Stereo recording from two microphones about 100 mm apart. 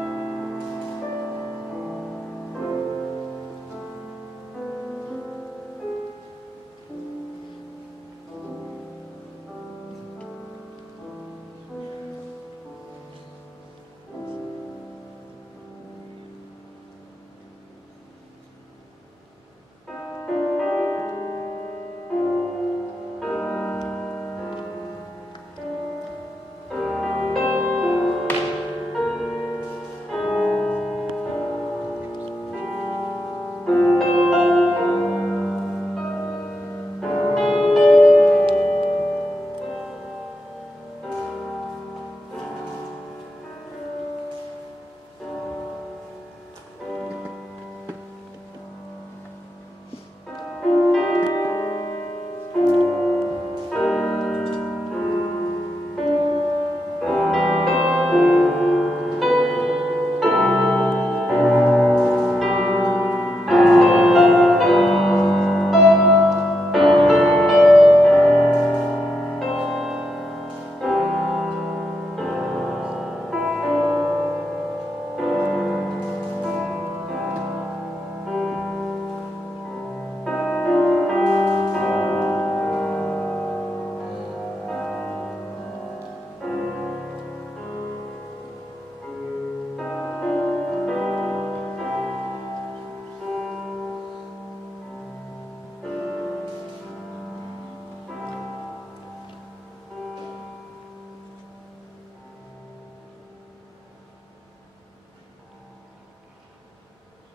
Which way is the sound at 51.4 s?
30° left (ahead or behind).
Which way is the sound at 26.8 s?
Centre (ahead or behind).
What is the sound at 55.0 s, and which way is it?
Music, 30° left (ahead or behind).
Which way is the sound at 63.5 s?
5° left (ahead or behind).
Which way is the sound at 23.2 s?
5° left (ahead or behind).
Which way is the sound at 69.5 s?
5° right (ahead or behind).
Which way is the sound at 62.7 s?
15° left (ahead or behind).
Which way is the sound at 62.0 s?
5° right (ahead or behind).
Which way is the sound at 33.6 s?
10° left (ahead or behind).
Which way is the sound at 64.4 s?
Centre (ahead or behind).